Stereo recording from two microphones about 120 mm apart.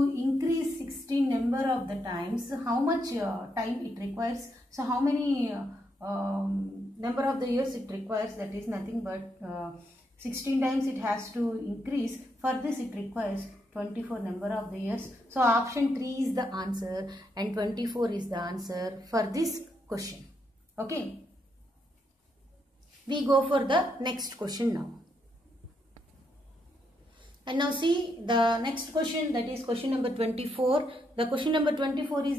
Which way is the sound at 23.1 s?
45° right (ahead or behind).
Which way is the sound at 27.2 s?
40° right (ahead or behind).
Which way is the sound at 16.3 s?
35° right (ahead or behind).